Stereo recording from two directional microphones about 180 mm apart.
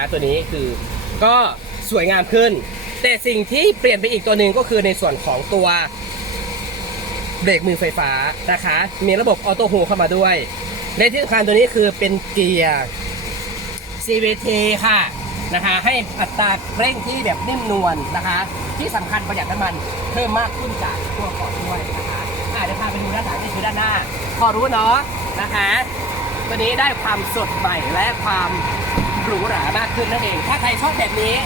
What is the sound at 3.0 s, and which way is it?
Speech, 60° right (ahead or behind).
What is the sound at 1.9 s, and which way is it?
Speech, 70° right (ahead or behind).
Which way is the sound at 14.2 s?
35° right (ahead or behind).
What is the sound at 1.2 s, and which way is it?
Speech, 85° right.